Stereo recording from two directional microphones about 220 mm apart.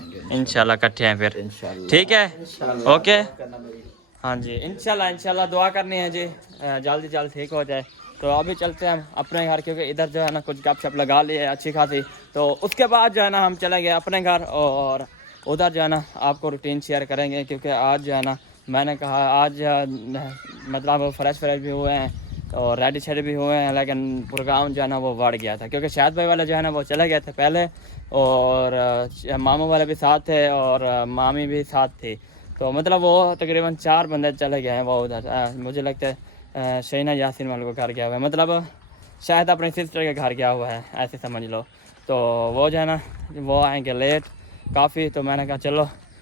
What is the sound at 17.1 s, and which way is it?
Speech, 45° left (ahead or behind).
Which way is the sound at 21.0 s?
45° left (ahead or behind).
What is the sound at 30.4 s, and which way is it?
Speech, 45° left (ahead or behind).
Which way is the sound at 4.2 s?
15° left (ahead or behind).